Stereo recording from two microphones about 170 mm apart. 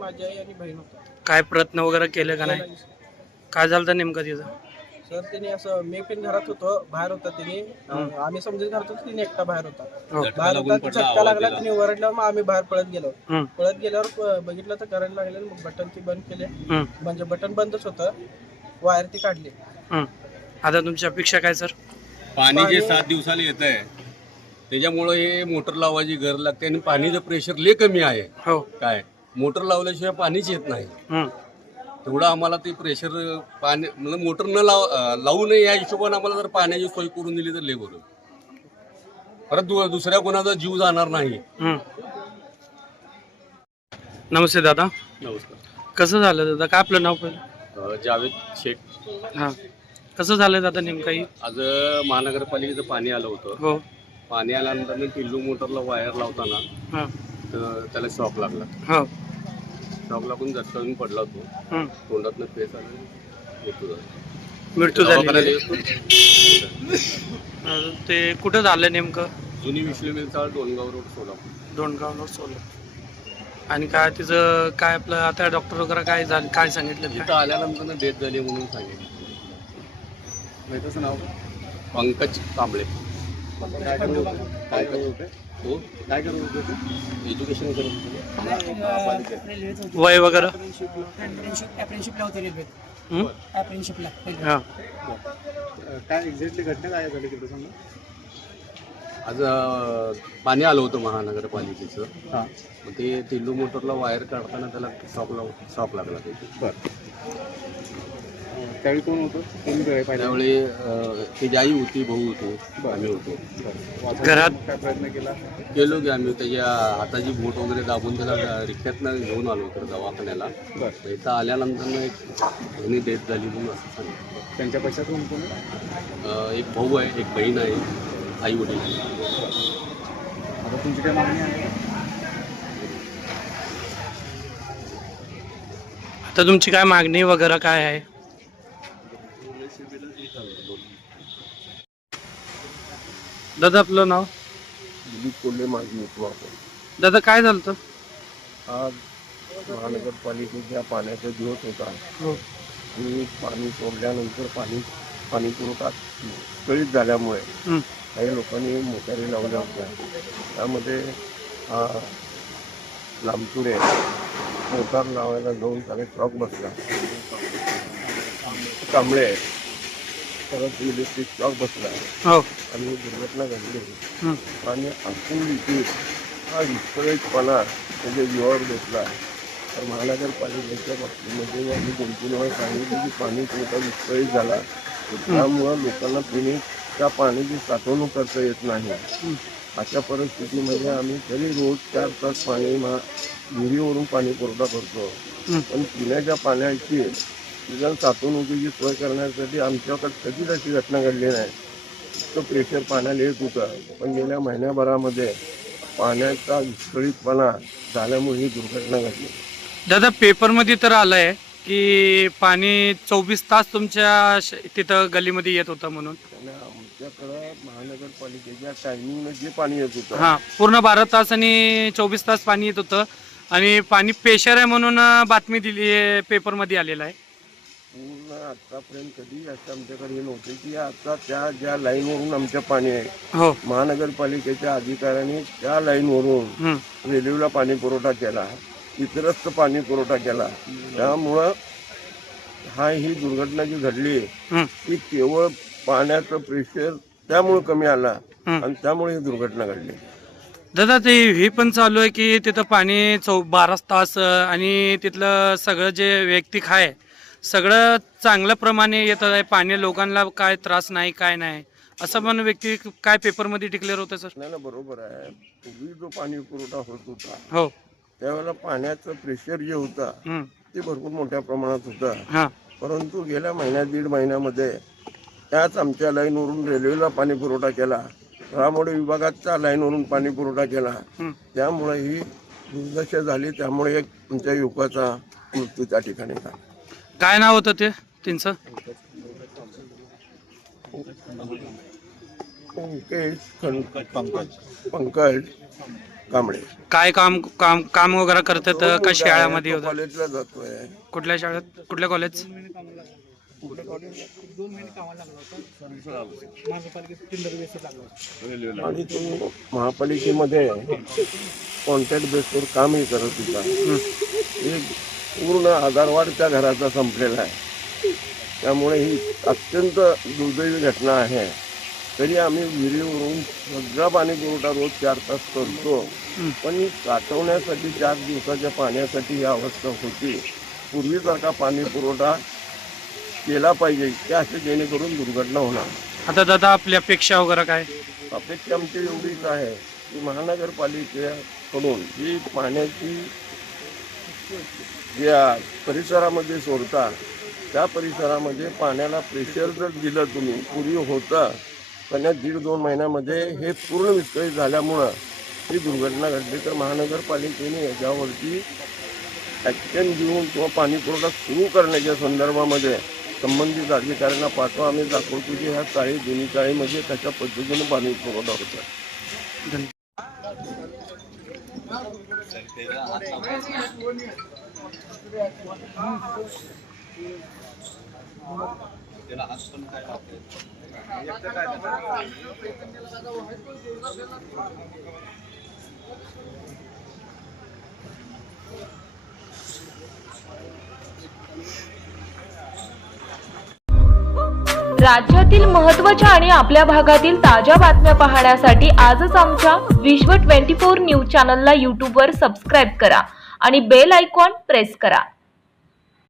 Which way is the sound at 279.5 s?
35° right (ahead or behind).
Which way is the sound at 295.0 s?
40° right (ahead or behind).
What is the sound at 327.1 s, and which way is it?
Speech, 20° right (ahead or behind).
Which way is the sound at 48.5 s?
40° right (ahead or behind).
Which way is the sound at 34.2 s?
35° right (ahead or behind).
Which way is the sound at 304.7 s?
75° right (ahead or behind).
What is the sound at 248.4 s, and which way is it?
Speech, centre (ahead or behind).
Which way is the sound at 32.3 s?
35° right (ahead or behind).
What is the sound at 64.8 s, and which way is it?
Speech, centre (ahead or behind).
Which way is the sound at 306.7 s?
60° right (ahead or behind).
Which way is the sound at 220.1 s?
Centre (ahead or behind).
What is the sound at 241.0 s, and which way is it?
Speech, 30° right (ahead or behind).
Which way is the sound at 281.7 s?
20° right (ahead or behind).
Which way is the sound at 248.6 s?
15° right (ahead or behind).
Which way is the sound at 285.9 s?
30° right (ahead or behind).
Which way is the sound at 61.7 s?
Centre (ahead or behind).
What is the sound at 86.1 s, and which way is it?
Speech, 55° left (ahead or behind).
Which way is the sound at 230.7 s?
20° right (ahead or behind).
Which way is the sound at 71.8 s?
10° left (ahead or behind).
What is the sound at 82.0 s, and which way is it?
Speech, 35° right (ahead or behind).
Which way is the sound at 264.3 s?
25° right (ahead or behind).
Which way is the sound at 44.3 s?
5° right (ahead or behind).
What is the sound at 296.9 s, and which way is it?
Speech, centre (ahead or behind).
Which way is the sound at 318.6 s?
15° right (ahead or behind).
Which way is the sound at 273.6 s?
25° right (ahead or behind).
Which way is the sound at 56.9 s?
Centre (ahead or behind).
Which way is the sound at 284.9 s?
15° right (ahead or behind).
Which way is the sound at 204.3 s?
20° right (ahead or behind).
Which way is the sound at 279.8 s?
20° right (ahead or behind).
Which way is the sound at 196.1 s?
20° right (ahead or behind).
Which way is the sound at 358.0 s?
20° right (ahead or behind).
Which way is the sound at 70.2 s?
35° right (ahead or behind).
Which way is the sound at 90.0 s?
10° right (ahead or behind).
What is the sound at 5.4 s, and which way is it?
Speech, 35° right (ahead or behind).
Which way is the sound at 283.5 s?
15° right (ahead or behind).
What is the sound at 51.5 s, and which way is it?
A man's voice, 15° right (ahead or behind).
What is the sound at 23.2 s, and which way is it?
A man's voice, 90° right.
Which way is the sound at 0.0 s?
35° right (ahead or behind).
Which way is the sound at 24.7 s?
40° right (ahead or behind).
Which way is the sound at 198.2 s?
35° right (ahead or behind).